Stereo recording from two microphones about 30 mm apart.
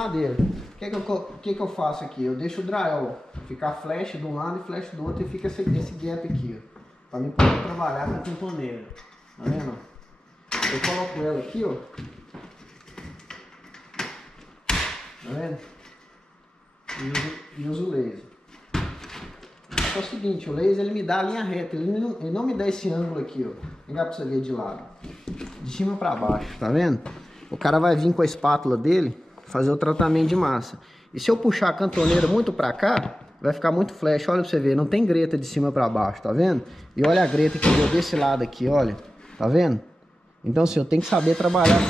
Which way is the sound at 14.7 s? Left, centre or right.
Left.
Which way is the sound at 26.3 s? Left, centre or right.
Centre.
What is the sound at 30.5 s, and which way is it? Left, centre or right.
A man's voice, centre.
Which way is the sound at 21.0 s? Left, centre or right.
Left.